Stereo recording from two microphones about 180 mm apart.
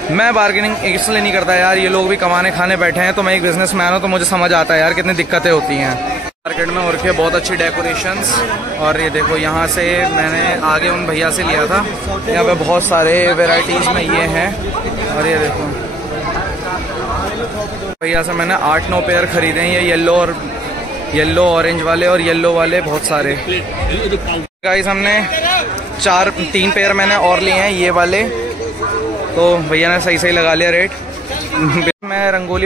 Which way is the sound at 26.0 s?
Centre (ahead or behind).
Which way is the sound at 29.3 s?
5° left (ahead or behind).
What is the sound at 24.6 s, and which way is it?
Speech, centre (ahead or behind).